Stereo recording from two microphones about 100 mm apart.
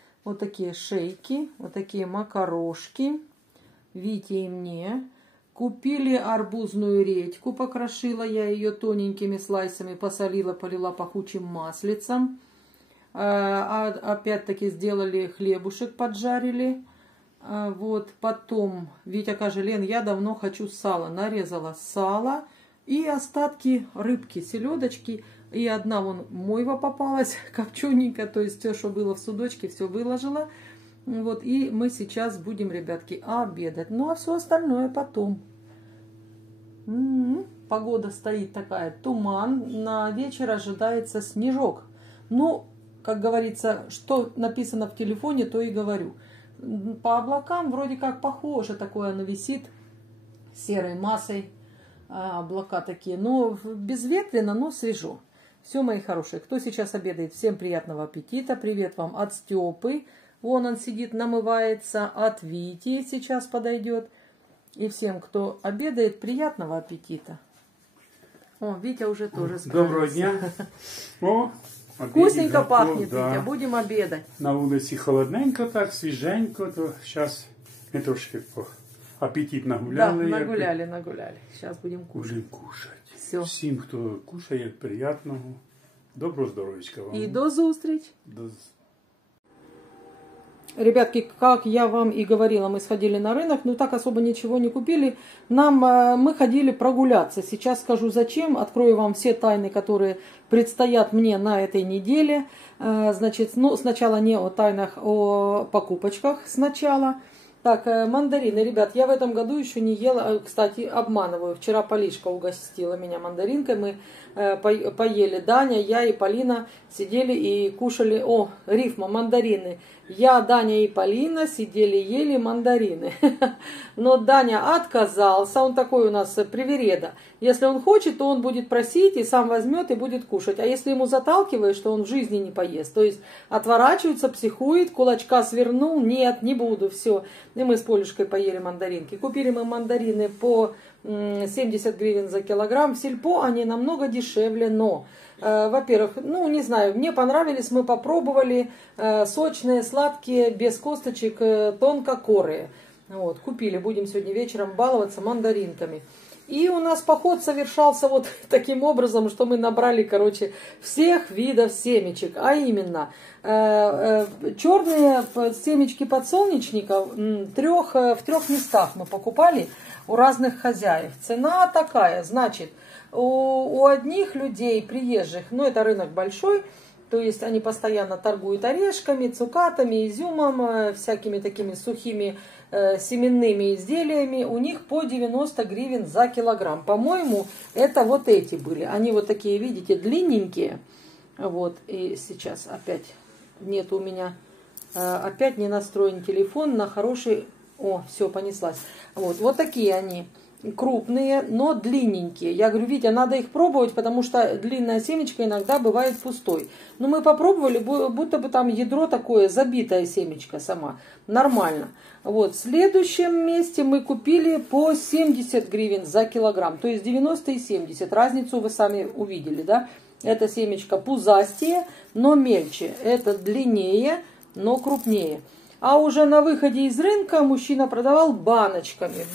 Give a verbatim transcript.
Вот такие шейки, вот такие макарошки. Вите и мне. Купили арбузную редьку, покрошила я ее тоненькими слайсами, посолила, полила пахучим маслицем. А, опять-таки сделали хлебушек, поджарили. А, вот, потом, Витя кажется, Лен, я давно хочу сало. Нарезала сало и остатки рыбки, селедочки. И одна вон мойва попалась, копчененькая, то есть все, что было в судочке, все выложила. Вот, и мы сейчас будем, ребятки, обедать. Ну, а все остальное потом. М-м-м. Погода стоит такая, туман. На вечер ожидается снежок. Ну, как говорится, что написано в телефоне, то и говорю. По облакам вроде как похоже, такое оно висит серой массой. Облака такие, но безветренно, но свежо. Все, мои хорошие, кто сейчас обедает, всем приятного аппетита. Привет вам от Степы. Вон он сидит, намывается, от Вити сейчас подойдет. И всем, кто обедает, приятного аппетита. О, Витя уже тоже справился. Доброго дня. О, вкусненько пахнет, да. Витя, будем обедать. На улице холодненько, так, свеженько, то сейчас мы трошки аппетитно гуляли. Да, нагуляли, нагуляли. Сейчас будем кушать. Будем кушать. Все. Всем, кто кушает, приятного. Доброго здоровечка вам. И до зустріч. До... Ребятки, как я вам и говорила, мы сходили на рынок, но так особо ничего не купили. Нам, мы ходили прогуляться. Сейчас скажу зачем. Открою вам все тайны, которые предстоят мне на этой неделе. Значит, ну, сначала не о тайнах, о покупочках сначала. Так, мандарины, ребят, я в этом году еще не ела, кстати, обманываю. Вчера Полишка угостила меня мандаринкой, мы поели, Даня, я и Полина сидели и кушали, о, рифма, мандарины. Я, Даня и Полина сидели, ели мандарины. Но Даня отказался, он такой у нас привереда. Если он хочет, то он будет просить и сам возьмет и будет кушать. А если ему заталкиваешь, то он в жизни не поест. То есть отворачивается, психует, кулачка свернул, нет, не буду, все. И мы с Полюшкой поели мандаринки. Купили мы мандарины по семьдесят гривен за килограмм. В сельпо они намного дешевле, но... Во-первых, ну, не знаю, мне понравились, мы попробовали сочные, сладкие, без косточек, тонкокорые. Вот, купили, будем сегодня вечером баловаться мандаринками. И у нас поход совершался вот таким образом, что мы набрали, короче, всех видов семечек. А именно, э, э, черные семечки подсолнечника трех, в трех местах мы покупали у разных хозяев. Цена такая, значит... У, у одних людей, приезжих, ну это рынок большой, то есть они постоянно торгуют орешками, цукатами, изюмом, всякими такими сухими э, семенными изделиями. У них по девяносто гривен за килограмм. По-моему, это вот эти были. Они вот такие, видите, длинненькие. Вот, и сейчас опять нет у меня, э, опять не настроен телефон на хороший... О, все, понеслась. Вот, вот такие они. Крупные, но длинненькие. Я говорю, Витя, надо их пробовать, потому что длинная семечка иногда бывает пустой. Но мы попробовали, будто бы там ядро такое, забитая семечка сама. Нормально. Вот. В следующем месте мы купили по семьдесят гривен за килограмм. То есть девяносто и семьдесят. Разницу вы сами увидели, да? Это семечко пузастее, но мельче. Это длиннее, но крупнее. А уже на выходе из рынка мужчина продавал баночками.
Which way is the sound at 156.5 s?
25° right (ahead or behind).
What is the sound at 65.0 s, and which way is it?
Speech, 40° right (ahead or behind).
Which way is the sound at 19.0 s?
35° right (ahead or behind).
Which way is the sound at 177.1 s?
20° right (ahead or behind).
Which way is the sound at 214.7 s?
20° right (ahead or behind).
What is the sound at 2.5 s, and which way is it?
Speech, 15° right (ahead or behind).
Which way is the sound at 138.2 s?
10° right (ahead or behind).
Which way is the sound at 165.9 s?
15° right (ahead or behind).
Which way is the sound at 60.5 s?
45° right (ahead or behind).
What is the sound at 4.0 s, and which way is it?
Speech, 40° right (ahead or behind).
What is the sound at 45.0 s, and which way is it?
Speech, 65° right (ahead or behind).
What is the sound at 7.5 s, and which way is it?
Speech, 35° right (ahead or behind).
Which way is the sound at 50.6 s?
70° right (ahead or behind).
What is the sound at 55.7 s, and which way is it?
Speech, 30° right (ahead or behind).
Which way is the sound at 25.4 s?
40° right (ahead or behind).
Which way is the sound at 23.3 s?
25° right (ahead or behind).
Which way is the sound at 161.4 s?
25° right (ahead or behind).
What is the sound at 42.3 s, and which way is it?
Speech, 55° right (ahead or behind).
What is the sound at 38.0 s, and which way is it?
Speech, 55° right (ahead or behind).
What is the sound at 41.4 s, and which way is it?
Speech, 35° right (ahead or behind).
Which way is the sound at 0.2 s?
35° right (ahead or behind).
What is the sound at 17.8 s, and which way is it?
Speech, 55° right (ahead or behind).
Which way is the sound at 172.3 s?
20° right (ahead or behind).